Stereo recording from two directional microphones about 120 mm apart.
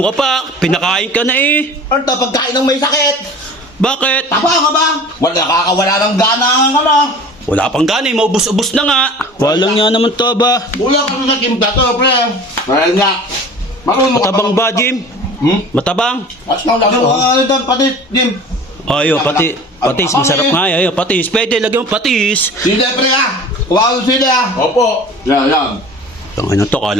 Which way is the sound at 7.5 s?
5° left (ahead or behind).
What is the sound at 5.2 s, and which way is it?
A man's voice, 30° left (ahead or behind).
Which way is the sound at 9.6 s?
45° left (ahead or behind).